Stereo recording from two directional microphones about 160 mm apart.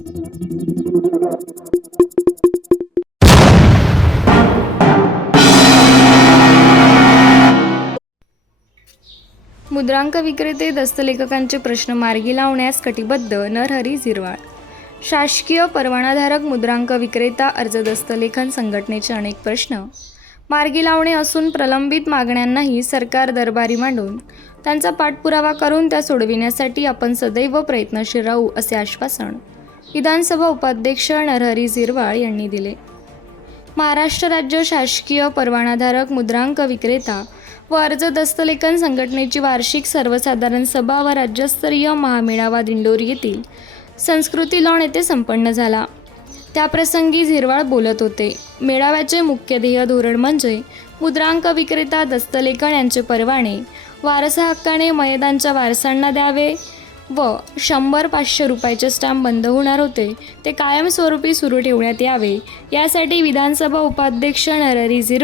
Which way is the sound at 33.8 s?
20° left (ahead or behind).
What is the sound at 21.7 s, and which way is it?
A woman's voice, 15° left (ahead or behind).